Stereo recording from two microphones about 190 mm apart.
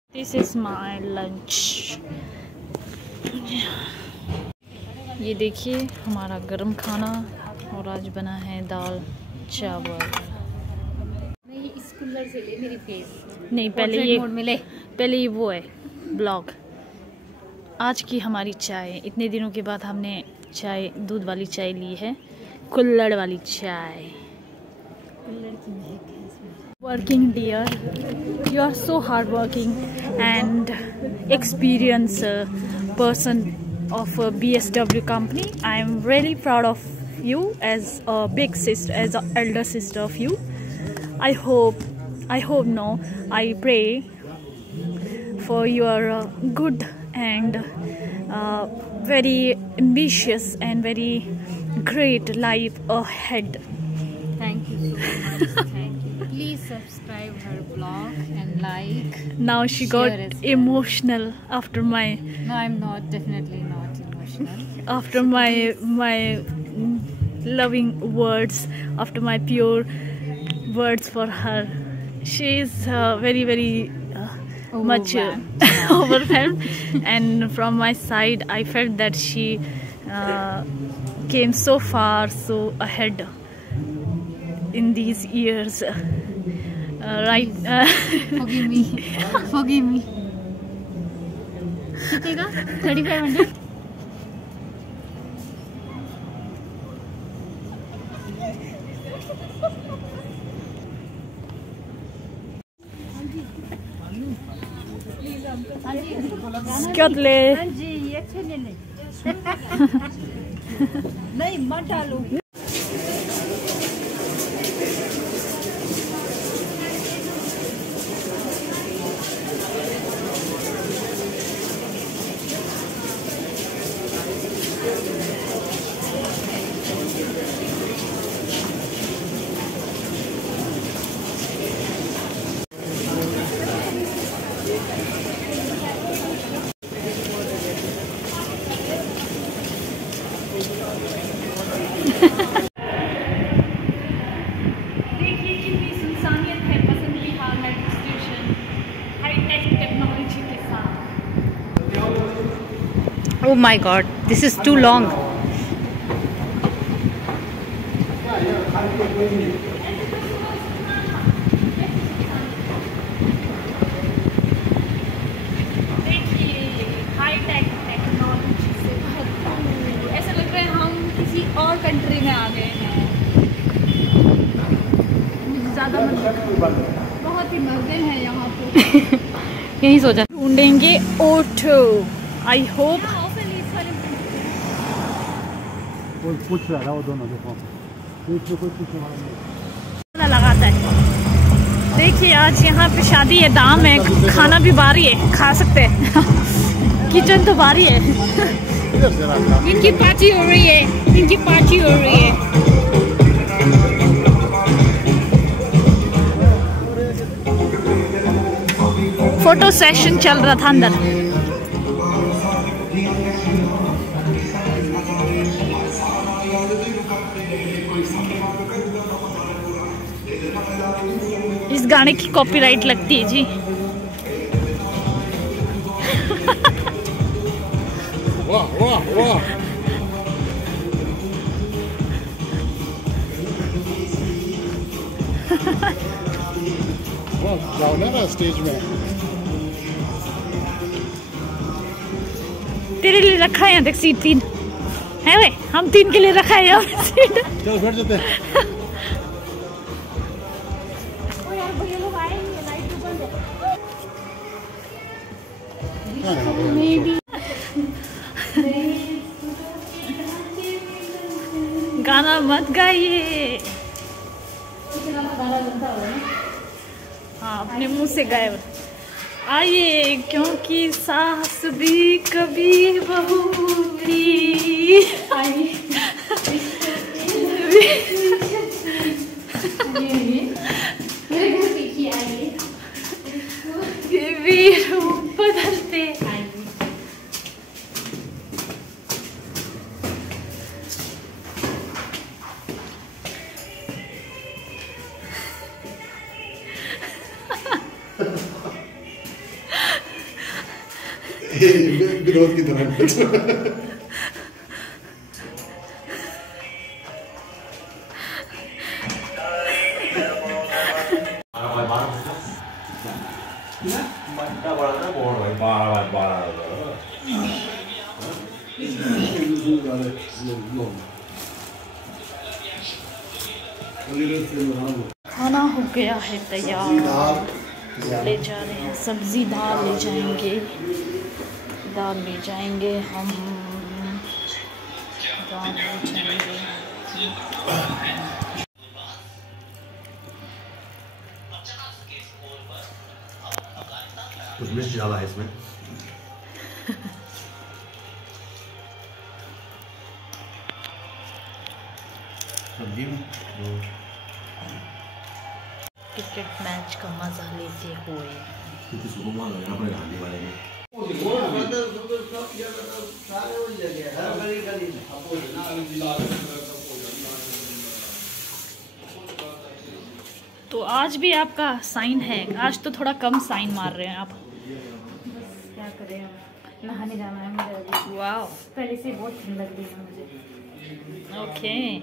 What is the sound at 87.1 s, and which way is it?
A woman's voice, 5° left (ahead or behind).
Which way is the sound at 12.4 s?
50° right (ahead or behind).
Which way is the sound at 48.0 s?
10° left (ahead or behind).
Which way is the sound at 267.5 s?
10° left (ahead or behind).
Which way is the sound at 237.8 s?
45° left (ahead or behind).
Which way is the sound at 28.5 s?
25° left (ahead or behind).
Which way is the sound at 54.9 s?
10° left (ahead or behind).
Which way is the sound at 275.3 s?
Centre (ahead or behind).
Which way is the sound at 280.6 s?
Centre (ahead or behind).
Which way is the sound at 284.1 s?
5° left (ahead or behind).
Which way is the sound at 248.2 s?
10° left (ahead or behind).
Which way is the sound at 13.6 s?
10° right (ahead or behind).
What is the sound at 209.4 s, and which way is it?
Speech, 15° left (ahead or behind).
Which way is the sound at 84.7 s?
10° left (ahead or behind).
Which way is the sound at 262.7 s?
5° left (ahead or behind).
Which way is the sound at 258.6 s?
10° left (ahead or behind).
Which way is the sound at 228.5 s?
55° left (ahead or behind).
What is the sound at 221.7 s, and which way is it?
Speech, 15° left (ahead or behind).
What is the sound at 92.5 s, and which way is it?
A woman's voice, 10° left (ahead or behind).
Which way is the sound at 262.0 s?
10° left (ahead or behind).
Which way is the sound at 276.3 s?
5° right (ahead or behind).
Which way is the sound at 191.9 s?
15° left (ahead or behind).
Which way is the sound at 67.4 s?
5° left (ahead or behind).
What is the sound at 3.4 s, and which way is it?
Speech, centre (ahead or behind).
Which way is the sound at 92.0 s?
20° left (ahead or behind).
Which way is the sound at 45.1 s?
10° left (ahead or behind).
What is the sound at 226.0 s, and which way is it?
Music, 5° left (ahead or behind).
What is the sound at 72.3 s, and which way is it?
A woman's voice, 10° left (ahead or behind).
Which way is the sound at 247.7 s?
30° left (ahead or behind).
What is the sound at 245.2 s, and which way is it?
Speech, 10° left (ahead or behind).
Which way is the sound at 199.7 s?
60° left (ahead or behind).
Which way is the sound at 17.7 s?
Centre (ahead or behind).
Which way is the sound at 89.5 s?
5° right (ahead or behind).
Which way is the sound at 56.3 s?
5° right (ahead or behind).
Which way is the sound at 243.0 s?
10° left (ahead or behind).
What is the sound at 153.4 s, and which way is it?
Speech, 5° left (ahead or behind).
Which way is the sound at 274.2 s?
5° right (ahead or behind).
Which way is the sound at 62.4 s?
10° right (ahead or behind).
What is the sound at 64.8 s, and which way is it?
Speech, 10° left (ahead or behind).